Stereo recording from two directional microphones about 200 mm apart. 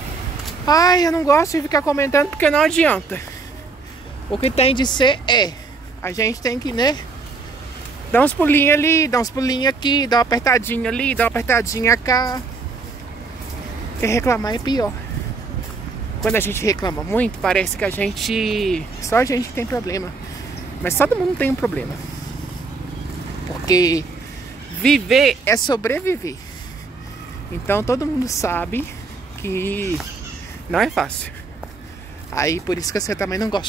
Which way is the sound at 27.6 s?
15° left (ahead or behind).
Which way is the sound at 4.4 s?
30° left (ahead or behind).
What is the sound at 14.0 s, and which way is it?
Speech, 15° left (ahead or behind).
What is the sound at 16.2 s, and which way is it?
Speech, 10° left (ahead or behind).